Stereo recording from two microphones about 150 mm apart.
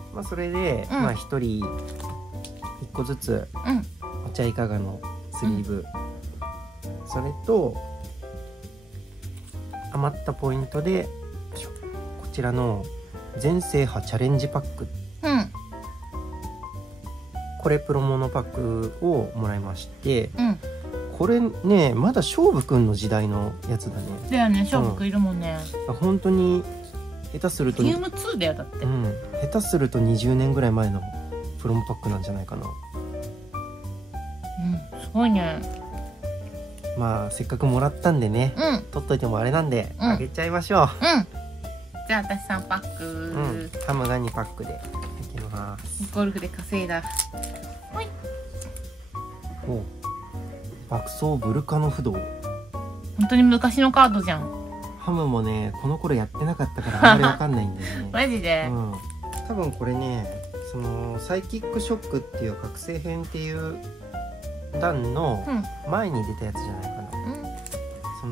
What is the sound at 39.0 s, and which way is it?
Speech, 30° right (ahead or behind).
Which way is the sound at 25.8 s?
20° right (ahead or behind).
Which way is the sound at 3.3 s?
10° right (ahead or behind).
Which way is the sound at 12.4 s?
20° right (ahead or behind).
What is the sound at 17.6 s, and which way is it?
Speech, 20° right (ahead or behind).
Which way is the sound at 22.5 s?
25° right (ahead or behind).